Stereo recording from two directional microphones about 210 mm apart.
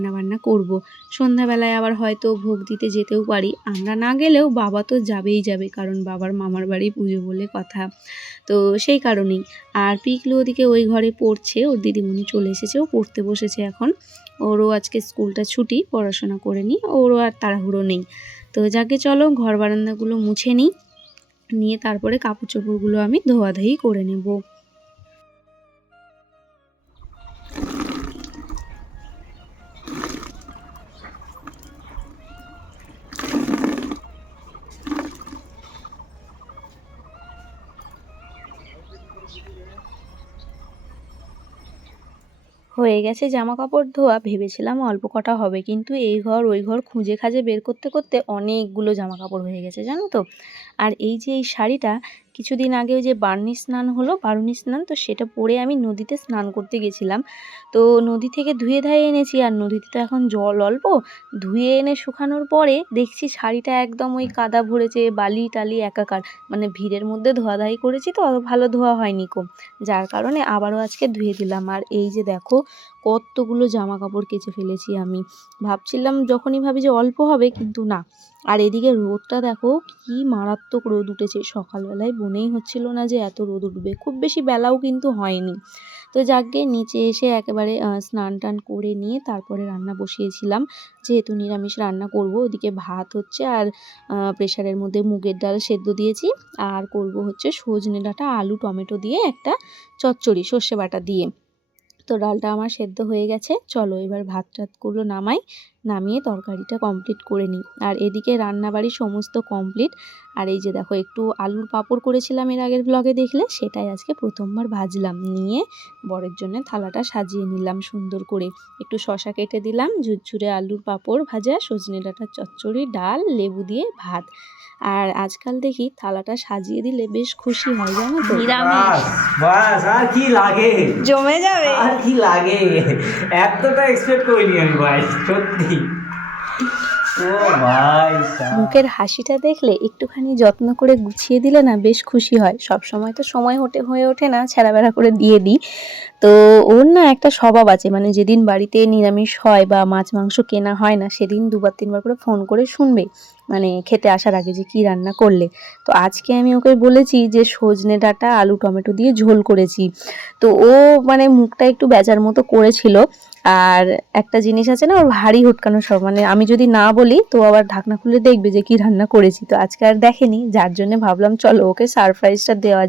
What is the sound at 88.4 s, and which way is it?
Speech, 15° left (ahead or behind).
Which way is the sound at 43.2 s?
10° right (ahead or behind).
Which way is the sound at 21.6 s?
10° right (ahead or behind).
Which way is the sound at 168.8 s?
10° left (ahead or behind).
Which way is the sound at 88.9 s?
5° right (ahead or behind).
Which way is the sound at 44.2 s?
Centre (ahead or behind).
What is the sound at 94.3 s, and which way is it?
Speech, centre (ahead or behind).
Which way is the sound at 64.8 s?
Centre (ahead or behind).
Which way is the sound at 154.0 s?
10° right (ahead or behind).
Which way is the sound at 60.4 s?
10° right (ahead or behind).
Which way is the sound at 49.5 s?
10° right (ahead or behind).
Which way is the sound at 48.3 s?
25° right (ahead or behind).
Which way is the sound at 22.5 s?
Centre (ahead or behind).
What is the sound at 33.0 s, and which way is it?
Toilet flush, 10° right (ahead or behind).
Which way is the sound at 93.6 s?
20° left (ahead or behind).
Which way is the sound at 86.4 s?
5° right (ahead or behind).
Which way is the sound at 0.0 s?
5° right (ahead or behind).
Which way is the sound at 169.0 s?
5° right (ahead or behind).